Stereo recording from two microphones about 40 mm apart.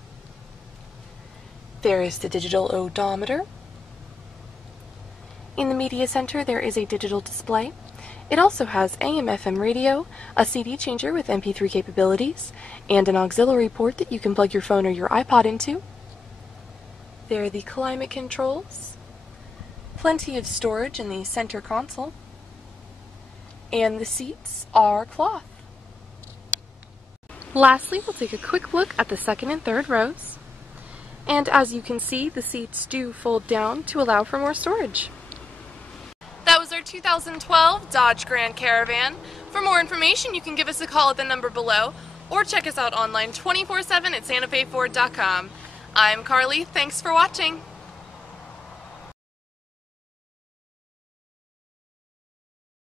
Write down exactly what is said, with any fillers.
There is the digital odometer. In the media center there is a digital display. It also has A M F M radio, a C D changer with M P three capabilities, and an auxiliary port that you can plug your phone or your iPod into. There are the climate controls, plenty of storage in the center console, and the seats are cloth. Lastly, we'll take a quick look at the second and third rows. And as you can see, the seats do fold down to allow for more storage. That was our two thousand twelve Dodge Grand Caravan. For more information, you can give us a call at the number below, or check us out online twenty-four seven at Santa Fe Ford dot com. I'm Carly, thanks for watching.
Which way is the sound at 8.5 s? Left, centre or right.
Centre.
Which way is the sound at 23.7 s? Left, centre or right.
Centre.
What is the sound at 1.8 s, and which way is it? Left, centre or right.
Speech, centre.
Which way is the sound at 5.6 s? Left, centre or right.
Centre.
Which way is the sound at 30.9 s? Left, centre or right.
Right.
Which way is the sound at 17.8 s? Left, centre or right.
Centre.